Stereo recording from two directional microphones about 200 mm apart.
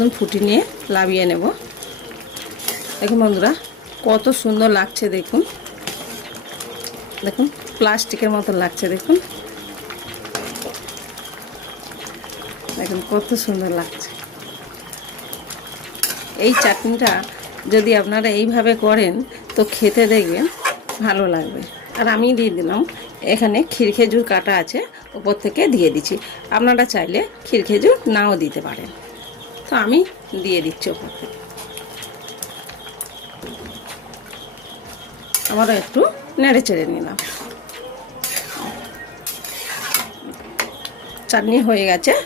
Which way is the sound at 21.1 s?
60° left (ahead or behind).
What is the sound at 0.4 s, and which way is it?
Speech, 60° left (ahead or behind).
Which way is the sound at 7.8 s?
55° left (ahead or behind).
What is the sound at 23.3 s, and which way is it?
A woman's voice, 45° left (ahead or behind).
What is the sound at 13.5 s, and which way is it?
Speech, 45° left (ahead or behind).